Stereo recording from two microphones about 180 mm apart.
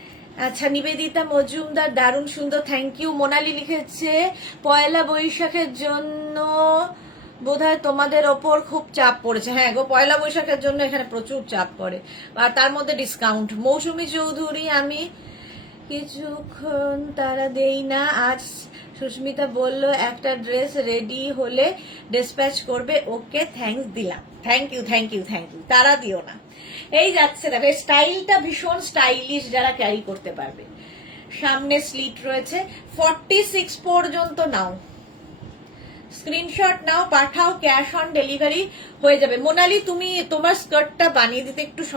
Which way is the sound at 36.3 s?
25° right (ahead or behind).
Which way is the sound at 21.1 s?
25° right (ahead or behind).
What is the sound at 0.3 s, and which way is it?
A woman's voice, 25° right (ahead or behind).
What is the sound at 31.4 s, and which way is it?
A woman's voice, 25° right (ahead or behind).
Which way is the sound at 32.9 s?
25° right (ahead or behind).